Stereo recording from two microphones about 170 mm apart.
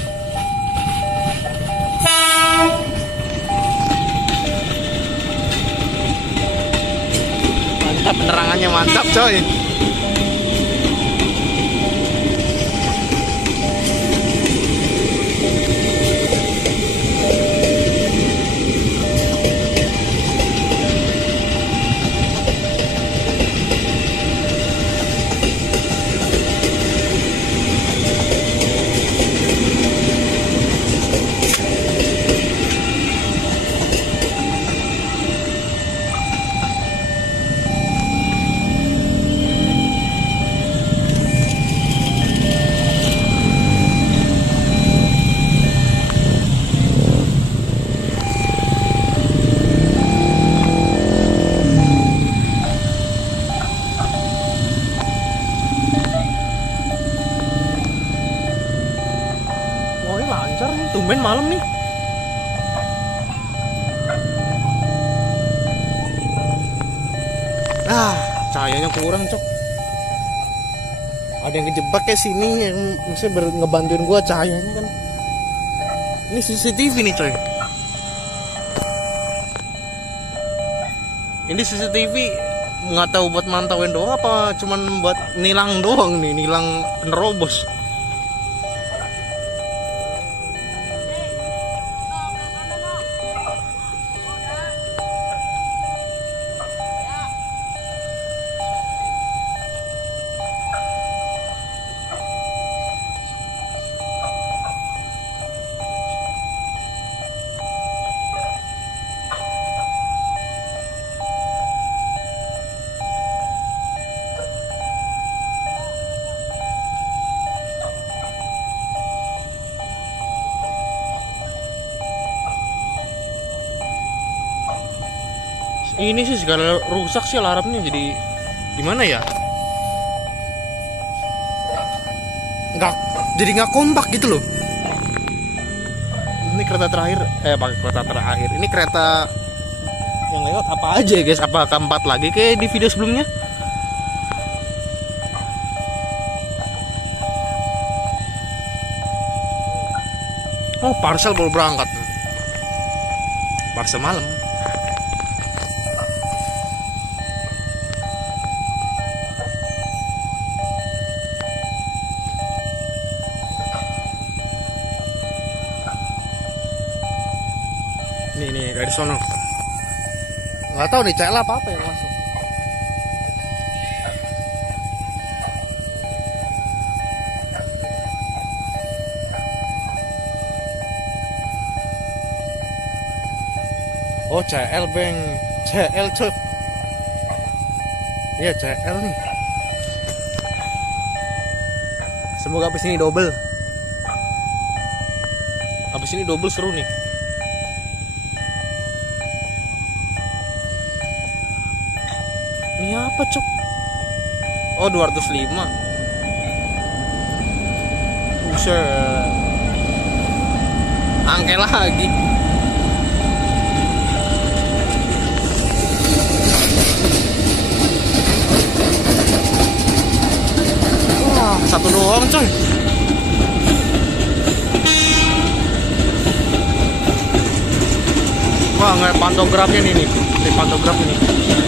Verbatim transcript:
Mantap, penerangannya mantap coy. Tumben malam nih. Ah, cahayanya kurang, Cok. Ada yang kejebak kayak sini yang mesti ngebantuin gua cahayanya kan. Ini C C T V nih, coy. Ini C C T V nggak tahu buat mantauin doang apa cuman buat nilang doang nih, nilang penerobos. Ini sih segala rusak sih alarmnya, jadi gimana ya? Nggak, jadi nggak kompak gitu loh. Ini kereta terakhir, eh pakai kereta terakhir. Ini kereta yang lewat apa aja ya guys? Apa keempat lagi kayak di video sebelumnya? Oh, parcel baru berangkat. Parcel malam. Nih nih dari sono. Nggak tahu nih cel apa apa yang masuk. Oh C L bang, C L cok. Iya C L nih. Semoga abis ini double. Abis ini double seru nih. Ini apa cok? Oh dua ratus lima. Buset. Angke lagi. Wah satu doang coy. Wah nggak pantografnya nih nih. Ini pantograf ini.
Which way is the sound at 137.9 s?
10° right (ahead or behind).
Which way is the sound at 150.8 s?
10° right (ahead or behind).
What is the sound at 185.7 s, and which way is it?
Speech, 15° left (ahead or behind).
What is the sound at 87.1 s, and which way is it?
Speech, 5° right (ahead or behind).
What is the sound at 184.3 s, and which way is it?
Speech, 15° left (ahead or behind).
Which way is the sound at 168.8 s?
10° right (ahead or behind).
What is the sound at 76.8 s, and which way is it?
Speech, 60° left (ahead or behind).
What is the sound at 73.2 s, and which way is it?
Speech, 10° right (ahead or behind).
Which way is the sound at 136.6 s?
Centre (ahead or behind).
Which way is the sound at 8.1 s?
Centre (ahead or behind).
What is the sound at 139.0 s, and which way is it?
Speech, 25° right (ahead or behind).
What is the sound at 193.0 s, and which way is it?
Speech, 15° right (ahead or behind).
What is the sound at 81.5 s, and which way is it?
Speech, 15° right (ahead or behind).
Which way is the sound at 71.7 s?
20° left (ahead or behind).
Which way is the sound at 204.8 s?
20° right (ahead or behind).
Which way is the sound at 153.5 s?
15° right (ahead or behind).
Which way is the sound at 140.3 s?
30° right (ahead or behind).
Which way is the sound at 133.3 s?
10° left (ahead or behind).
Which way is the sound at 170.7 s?
10° left (ahead or behind).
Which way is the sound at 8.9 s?
10° right (ahead or behind).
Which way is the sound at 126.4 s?
Centre (ahead or behind).